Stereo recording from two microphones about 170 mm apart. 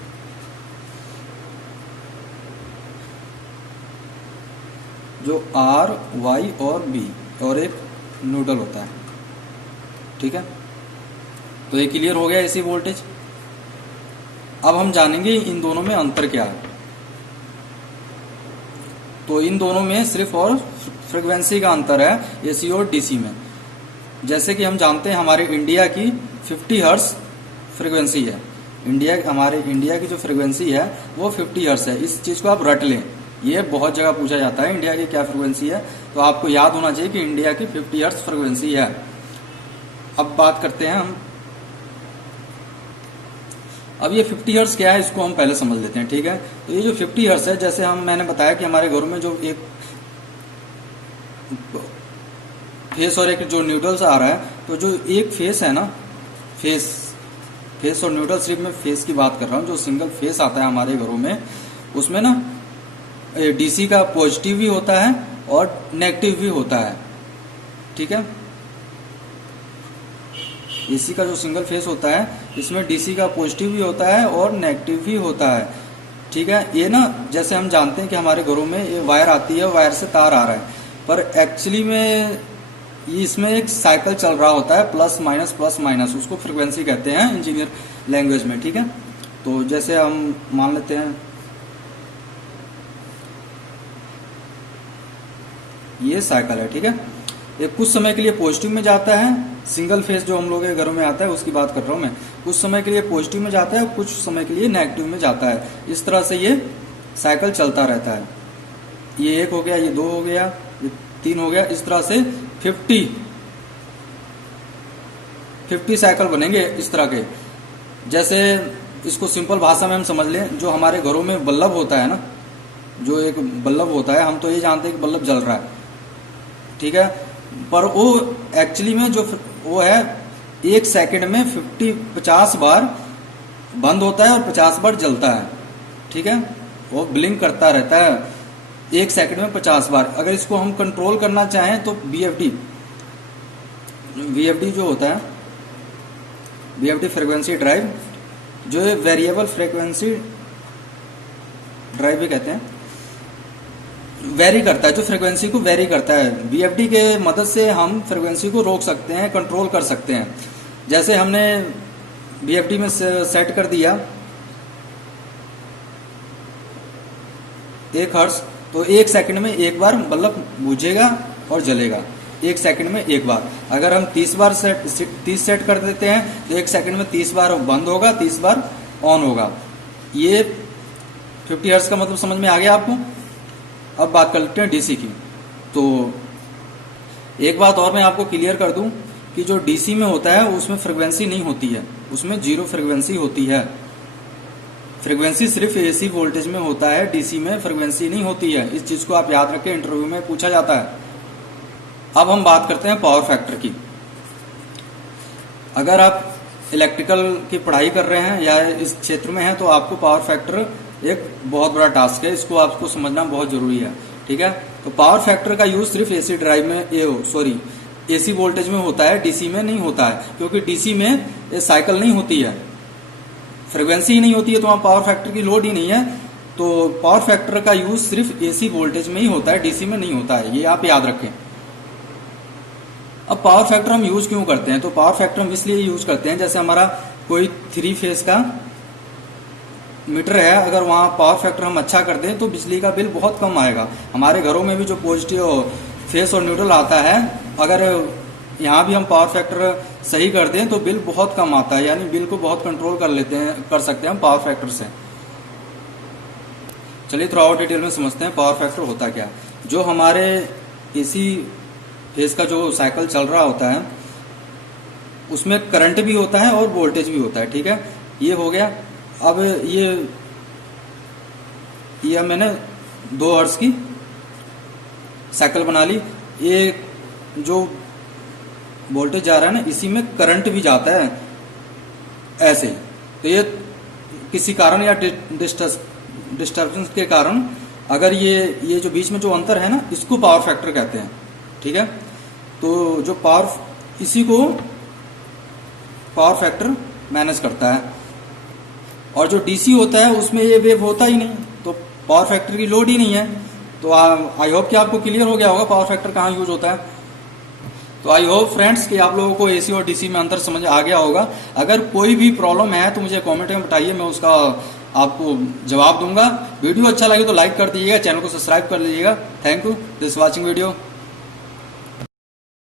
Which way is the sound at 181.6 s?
40° left (ahead or behind).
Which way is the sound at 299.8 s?
35° left (ahead or behind).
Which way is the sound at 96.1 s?
40° left (ahead or behind).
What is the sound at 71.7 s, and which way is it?
A man's voice, 40° left (ahead or behind).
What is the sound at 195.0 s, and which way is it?
Speech, 40° left (ahead or behind).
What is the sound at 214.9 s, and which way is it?
Speech, 35° left (ahead or behind).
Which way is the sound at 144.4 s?
40° left (ahead or behind).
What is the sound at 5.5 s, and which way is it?
Speech, 35° left (ahead or behind).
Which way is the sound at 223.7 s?
35° left (ahead or behind).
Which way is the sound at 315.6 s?
40° left (ahead or behind).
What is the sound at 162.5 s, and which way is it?
A man's voice, 40° left (ahead or behind).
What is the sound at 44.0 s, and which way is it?
A man's voice, 40° left (ahead or behind).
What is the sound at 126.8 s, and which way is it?
A man's voice, 40° left (ahead or behind).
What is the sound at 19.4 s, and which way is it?
Speech, 35° left (ahead or behind).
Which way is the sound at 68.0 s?
35° left (ahead or behind).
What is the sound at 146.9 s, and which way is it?
Speech, 40° left (ahead or behind).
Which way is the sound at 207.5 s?
40° left (ahead or behind).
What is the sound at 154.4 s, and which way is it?
Speech, 40° left (ahead or behind).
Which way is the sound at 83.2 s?
35° left (ahead or behind).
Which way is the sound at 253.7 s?
35° left (ahead or behind).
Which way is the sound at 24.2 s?
35° left (ahead or behind).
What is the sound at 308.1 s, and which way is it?
A man's voice, 35° left (ahead or behind).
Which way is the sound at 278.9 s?
40° left (ahead or behind).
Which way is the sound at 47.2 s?
35° left (ahead or behind).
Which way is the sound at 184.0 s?
40° left (ahead or behind).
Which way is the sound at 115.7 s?
40° left (ahead or behind).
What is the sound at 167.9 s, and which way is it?
A man's voice, 40° left (ahead or behind).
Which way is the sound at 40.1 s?
35° left (ahead or behind).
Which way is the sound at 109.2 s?
40° left (ahead or behind).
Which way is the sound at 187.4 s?
40° left (ahead or behind).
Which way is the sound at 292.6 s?
35° left (ahead or behind).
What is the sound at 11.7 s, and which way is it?
Speech, 35° left (ahead or behind).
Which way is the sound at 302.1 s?
40° left (ahead or behind).